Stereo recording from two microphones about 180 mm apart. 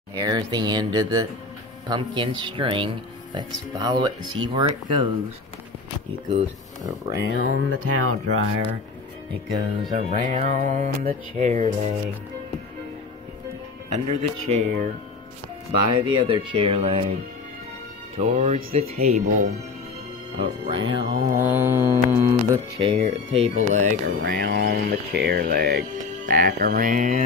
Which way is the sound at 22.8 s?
35° right (ahead or behind).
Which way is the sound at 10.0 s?
40° right (ahead or behind).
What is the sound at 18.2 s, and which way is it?
Speech, 35° right (ahead or behind).